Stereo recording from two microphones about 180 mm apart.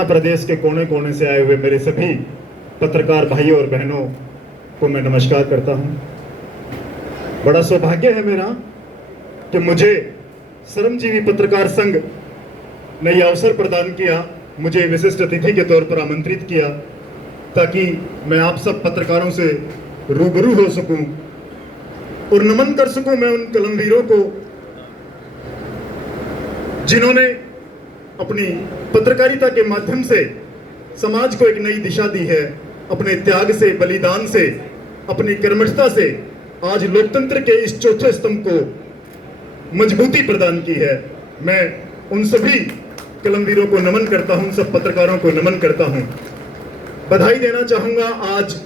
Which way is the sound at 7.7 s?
35° right (ahead or behind).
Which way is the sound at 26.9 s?
30° right (ahead or behind).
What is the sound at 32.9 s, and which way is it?
A man's voice, 25° right (ahead or behind).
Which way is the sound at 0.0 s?
35° right (ahead or behind).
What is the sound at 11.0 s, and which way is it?
A man's voice, 35° right (ahead or behind).